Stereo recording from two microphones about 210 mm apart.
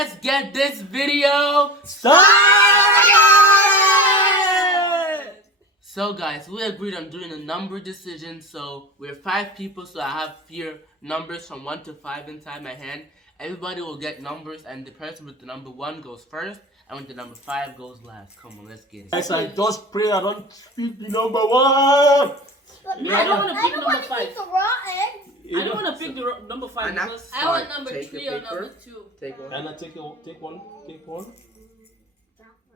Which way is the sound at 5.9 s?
Centre (ahead or behind).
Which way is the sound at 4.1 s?
20° left (ahead or behind).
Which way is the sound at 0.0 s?
Centre (ahead or behind).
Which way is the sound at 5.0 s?
10° left (ahead or behind).